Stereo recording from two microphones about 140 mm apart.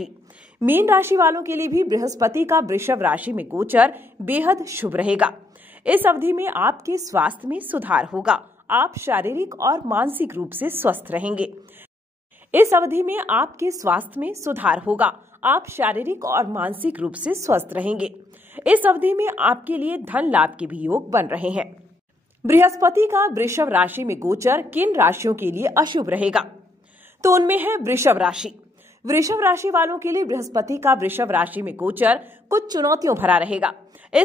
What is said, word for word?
Mean राशि वालों के लिए भी बृहस्पति का वृषभ राशि में गोचर बेहद शुभ रहेगा। इस अवधि में आपके स्वास्थ्य में सुधार होगा। आप शारीरिक और मानसिक रूप से स्वस्थ रहेंगे। इस अवधि में आपके स्वास्थ्य में सुधार होगा। आप शारीरिक और मानसिक रूप से स्वस्थ रहेंगे। इस अवधि में आपके लिए धन लाभ के भी योग बन रहे हैं। बृहस्पति का वृषभ राशि में गोचर किन राशियों के लिए अशुभ रहेगा? तो उनमें है वृषभ राशि। वृषभ राशि वालों के लिए बृहस्पति का वृषभ राशि में गोचर कुछ चुनौतियों भरा रहेगा।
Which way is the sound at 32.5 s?
25° right (ahead or behind).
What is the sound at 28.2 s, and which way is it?
A woman's voice, 5° right (ahead or behind).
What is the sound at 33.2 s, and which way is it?
A woman's voice, 10° right (ahead or behind).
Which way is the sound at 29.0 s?
20° right (ahead or behind).